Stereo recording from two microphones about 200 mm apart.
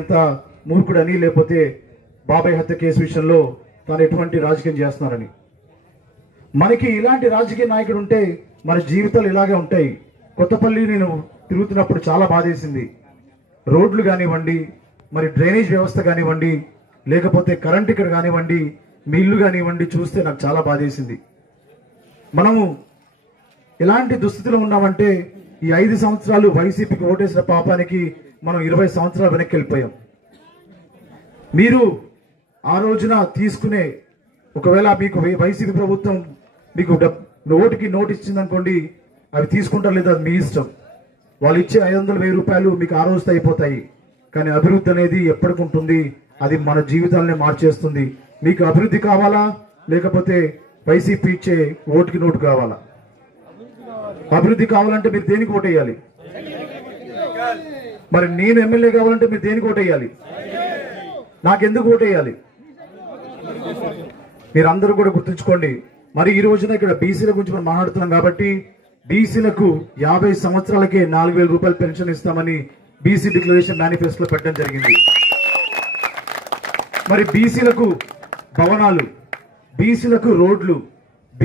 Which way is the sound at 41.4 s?
60° left (ahead or behind).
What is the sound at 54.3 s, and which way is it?
Speech, 60° left (ahead or behind).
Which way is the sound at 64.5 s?
60° left (ahead or behind).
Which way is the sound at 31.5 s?
60° left (ahead or behind).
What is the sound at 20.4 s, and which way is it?
A man's voice, 60° left (ahead or behind).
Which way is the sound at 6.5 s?
55° left (ahead or behind).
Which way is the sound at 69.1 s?
55° left (ahead or behind).